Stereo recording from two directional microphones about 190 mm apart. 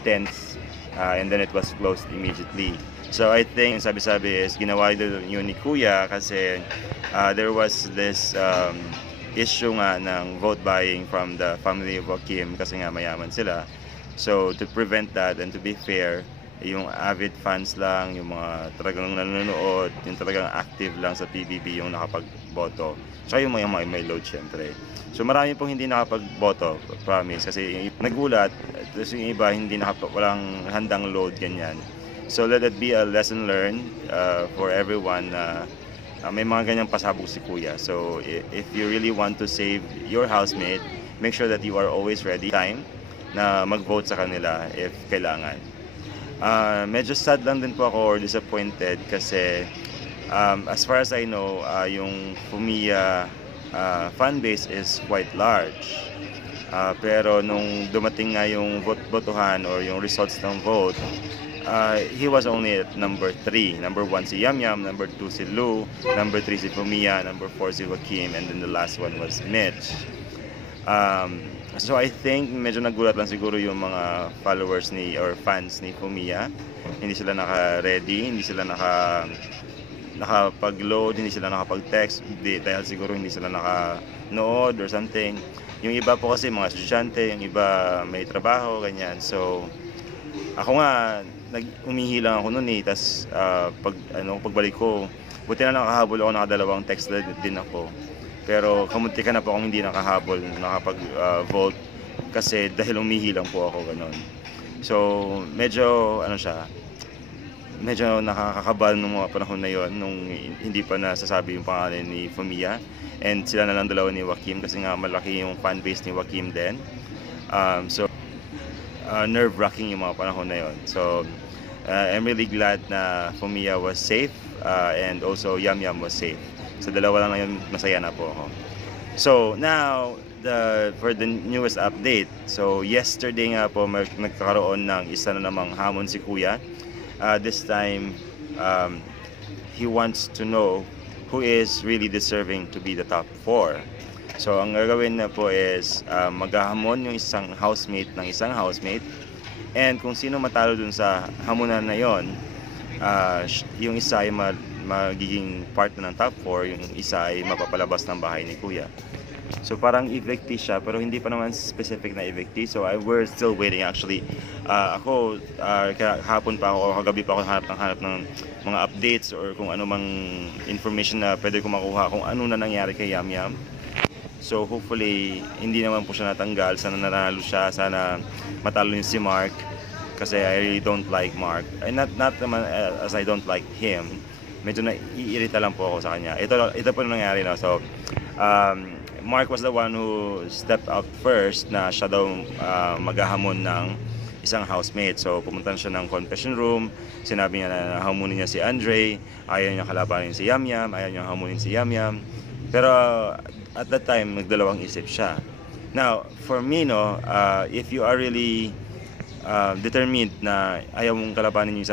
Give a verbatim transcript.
tents, uh, and then it was closed immediately. So I think sabi-sabi is ginawa yun ni Kuya kasi uh, there was this um, issue nga ng vote buying from the family of Joaquim kasi nga mayaman sila. So to prevent that and to be fair, yung avid fans lang, yung mga talagang nanonood, yung talagang active lang sa P B B yung nakapagboto. So yung may, may, may load syempre. So marami pong hindi nakapagboto, promise, kasi nagulat, tapos yung iba hindi nakapag, walang handang load ganyan. So let it be a lesson learned uh, for everyone na uh, uh, may mga ganyang pasabog si Kuya. So if you really want to save your housemate, make sure that you are always ready time na mag-vote sa kanila if kailangan. Uh, medyo sad lang din po ako or disappointed kasi um, as far as I know, uh, yung Fumia uh, fan base is quite large. Uh, pero nung dumating nga yung vote-botohan or yung results ng vote, uh, he was only at number three. Number one si Yam Yam, number two si Lou, number three si Fumia, number four si Joaquim, and then the last one was Mitch. Um, So I think medyo nagulat lang siguro yung mga followers ni or fans ni Fumia. Hindi sila naka-ready, hindi sila naka nakapag-load, hindi sila nakapag-text dahil siguro hindi sila naka-nood or something. Yung iba po kasi mga estudyante, yung iba may trabaho, ganyan. So ako nga nag-umihi lang ako noon eh. Tapos uh, pag ano pagbalik ko, buti na nakahabol ako, nakadalawang text din ako. Pero kamunti ka na po akong hindi nakahabol, nakapag-vote uh, kasi dahil umihi lang po ako ganun. So medyo ano siya, medyo nakakakabal nung mga panahon na yon nung hindi pa nasasabi yung pangalan ni Fumia. And sila na lang dalawa ni Joaquim kasi nga malaki yung fan base ni Joaquim din. Um, so uh, nerve-wracking yung mga panahon na yon. So uh, I'm really glad na Fumia was safe uh, and also Yam Yam was safe. So dalawa lang yun, masaya na po ako. So now, the, for the newest update. So yesterday nga po, nagkakaroon ng isa na namang hamon si Kuya. Uh, this time, um, he wants to know who is really deserving to be the top four. So ang gagawin na po is uh, maghahamon yung isang housemate ng isang housemate. And kung sino matalo dun sa hamunan na yon, uh, yung isa ay magiging part na ng top four, yung isa ay mapapalabas ng bahay ni Kuya. So parang evictee siya pero hindi pa naman specific na evictee. So I, we're still waiting actually. Uh, ako, uh, kahapon pa ako o kagabi pa ako hanap ng hanap ng mga updates or kung ano mang information na pwede ko makuha kung ano na nangyari kay Yam Yam. So hopefully hindi naman po siya natanggal. Sana nanalo siya, sana matalo niya si Mark kasi I really don't like Mark. And not, not naman uh, as I don't like him. Medyo naiirita lang po ako sa kanya. Ito, ito po nangyari na. So, um, Mark was the one who stepped out first na siya daw uh, maghahamon ng isang housemate. So, pumunta siya ng confession room. Sinabi niya na hamunin niya si Andre. Ayaw niya kalabanin si Yam Yam. Ayaw niya hamunin si Yam Yam. Pero uh, at that time, nagdalawang isip siya. Now, for me, no, uh, if you are really uh, determined na ayaw mong kalabanin yung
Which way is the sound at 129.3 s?
15° left (ahead or behind).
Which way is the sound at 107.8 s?
15° left (ahead or behind).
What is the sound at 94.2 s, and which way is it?
A man's voice, 15° left (ahead or behind).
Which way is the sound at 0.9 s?
10° left (ahead or behind).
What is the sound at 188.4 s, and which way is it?
A man's voice, 10° left (ahead or behind).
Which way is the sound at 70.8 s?
15° left (ahead or behind).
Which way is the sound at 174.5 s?
15° left (ahead or behind).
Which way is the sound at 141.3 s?
15° left (ahead or behind).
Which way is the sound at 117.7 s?
15° left (ahead or behind).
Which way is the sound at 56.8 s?
15° left (ahead or behind).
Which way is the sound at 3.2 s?
15° left (ahead or behind).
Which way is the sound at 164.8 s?
15° left (ahead or behind).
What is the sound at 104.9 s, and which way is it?
A man's voice, 15° left (ahead or behind).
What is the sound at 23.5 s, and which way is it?
Speech, 15° left (ahead or behind).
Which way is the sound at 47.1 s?
15° left (ahead or behind).